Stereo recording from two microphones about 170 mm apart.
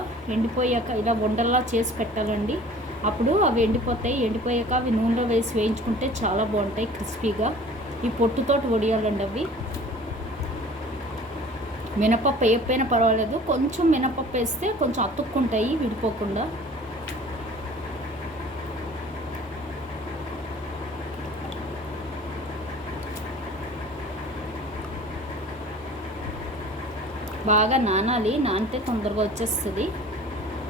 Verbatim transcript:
ఎండిపోయాక ఇలా ఉండల్లా చేసి పెట్టాలండి. అప్పుడు అవి ఎండిపోతాయి. ఎండిపోయాక అవి నూనెలో వేసి వేయించుకుంటే చాలా బాగుంటాయి క్రిస్పీగా. ఈ పొట్టుతోటి వడియాలండి అవి. మినపప్పు వేయకపోయినా పర్వాలేదు, కొంచెం మినపప్పు వేస్తే కొంచెం అతుక్కుంటాయి విడిపోకుండా. బాగా నానాలి, నానితే తొందరగా వచ్చేస్తుంది.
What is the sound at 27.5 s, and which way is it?
A woman's voice, 40° right (ahead or behind).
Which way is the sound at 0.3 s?
45° right (ahead or behind).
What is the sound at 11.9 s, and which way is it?
Speech, 45° right (ahead or behind).